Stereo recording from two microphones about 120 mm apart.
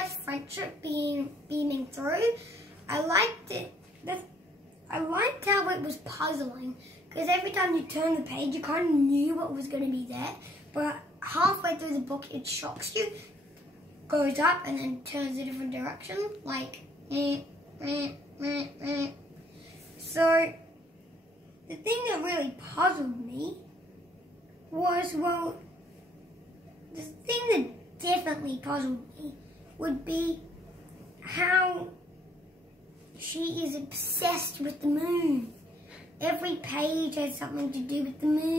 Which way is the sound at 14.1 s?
20° right (ahead or behind).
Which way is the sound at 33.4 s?
15° right (ahead or behind).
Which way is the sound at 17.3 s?
25° right (ahead or behind).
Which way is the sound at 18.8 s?
20° right (ahead or behind).